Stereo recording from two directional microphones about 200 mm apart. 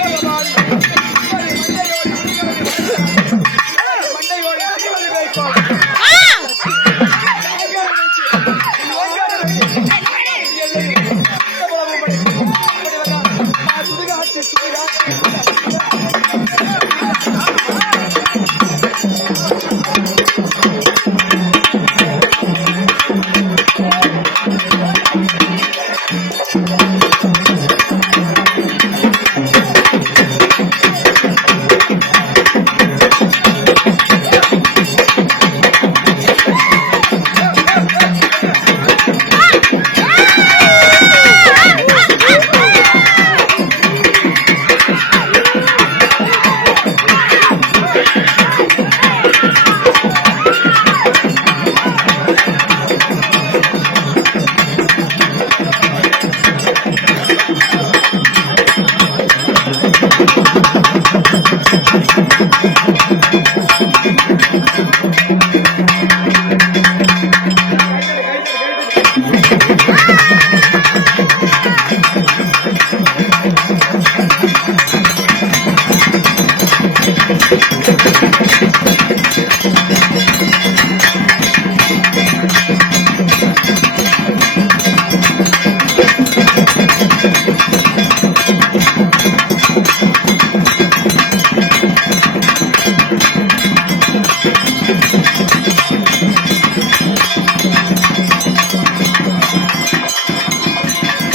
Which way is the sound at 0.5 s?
20° left (ahead or behind).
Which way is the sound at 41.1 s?
10° right (ahead or behind).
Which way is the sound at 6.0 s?
Centre (ahead or behind).